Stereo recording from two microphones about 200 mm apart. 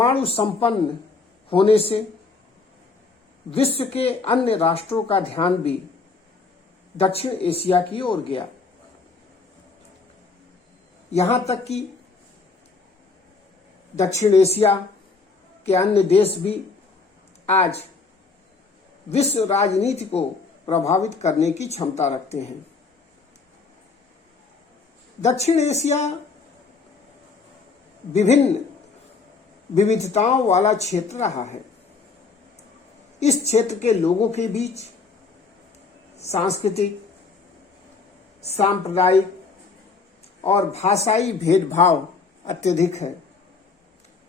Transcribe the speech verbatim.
परमाणु संपन्न होने से विश्व के अन्य राष्ट्रों का ध्यान भी दक्षिण एशिया की ओर गया। यहां तक कि दक्षिण एशिया के अन्य देश भी आज विश्व राजनीति को प्रभावित करने की क्षमता रखते हैं। दक्षिण एशिया विभिन्न विविधताओं वाला क्षेत्र रहा है। इस क्षेत्र के लोगों के बीच सांस्कृतिक, सांप्रदायिक और भाषाई भेदभाव अत्यधिक है।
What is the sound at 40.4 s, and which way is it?
A woman's voice, 30° left (ahead or behind).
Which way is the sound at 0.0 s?
30° left (ahead or behind).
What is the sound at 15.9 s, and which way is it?
A woman's voice, 30° left (ahead or behind).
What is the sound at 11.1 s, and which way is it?
Speech, 30° left (ahead or behind).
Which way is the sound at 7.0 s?
30° left (ahead or behind).